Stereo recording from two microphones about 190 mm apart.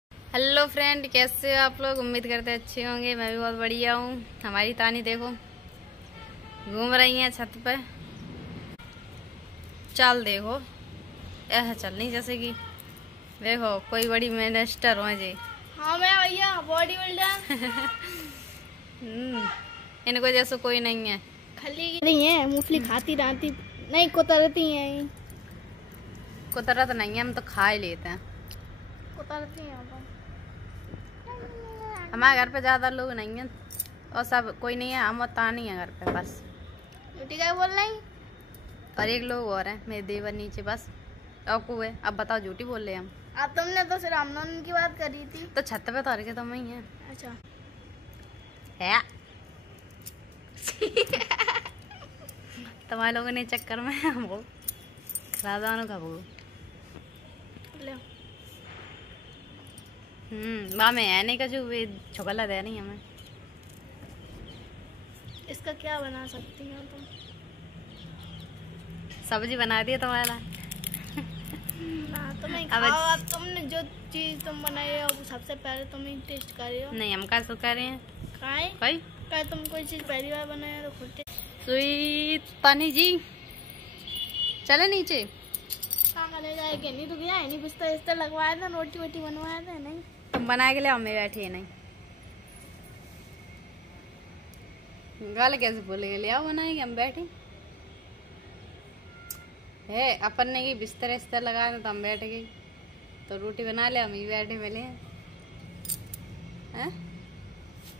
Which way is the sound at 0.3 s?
10° right (ahead or behind).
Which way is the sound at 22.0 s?
20° left (ahead or behind).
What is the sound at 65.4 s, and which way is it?
A woman's voice, 20° right (ahead or behind).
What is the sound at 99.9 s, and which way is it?
A woman's voice, 20° right (ahead or behind).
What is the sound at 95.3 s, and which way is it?
A woman's voice, 20° right (ahead or behind).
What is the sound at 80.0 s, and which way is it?
Speech, 20° right (ahead or behind).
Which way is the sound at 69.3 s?
Centre (ahead or behind).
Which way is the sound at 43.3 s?
20° right (ahead or behind).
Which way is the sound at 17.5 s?
15° right (ahead or behind).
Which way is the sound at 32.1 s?
Centre (ahead or behind).